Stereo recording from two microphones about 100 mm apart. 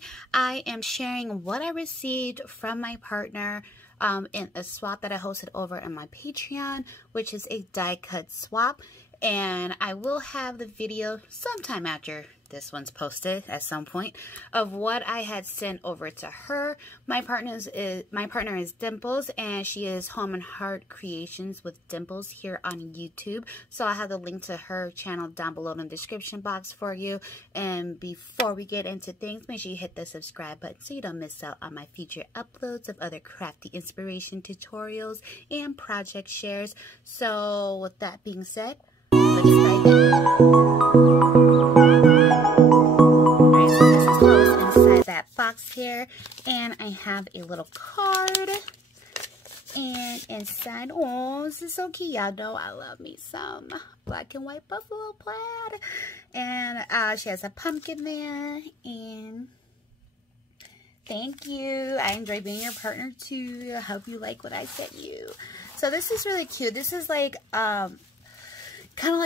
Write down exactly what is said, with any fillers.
I am sharing what I received from my partner um, in a swap that I hosted over on my Patreon, which is a die cut swap. And I will have the video sometime after this one's posted at some point of what I had sent over to her. My partner's is my partner is Dimples, and she is Home and Heart Creations with Dimples here on YouTube. So I'll have the link to her channel down below in the description box for you. And before we get into things, make sure you hit the subscribe button so you don't miss out on my future uploads of other crafty inspiration tutorials and project shares. So with that being said, let's dive in. Alright, so this is what was inside that box here. And I have a little card. And inside, oh, this is so cute. Y'all know I love me some black and white buffalo plaid. And uh, she has a pumpkin there. And thank you. I enjoy being your partner too. I hope you like what I sent you. So this is really cute. This is like, um, kind of like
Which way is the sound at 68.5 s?
35° left (ahead or behind).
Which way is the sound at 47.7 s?
30° left (ahead or behind).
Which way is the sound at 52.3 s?
45° left (ahead or behind).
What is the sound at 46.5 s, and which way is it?
Speech, 25° left (ahead or behind).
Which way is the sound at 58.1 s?
40° left (ahead or behind).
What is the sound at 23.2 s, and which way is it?
A woman's voice, 20° left (ahead or behind).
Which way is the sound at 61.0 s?
45° left (ahead or behind).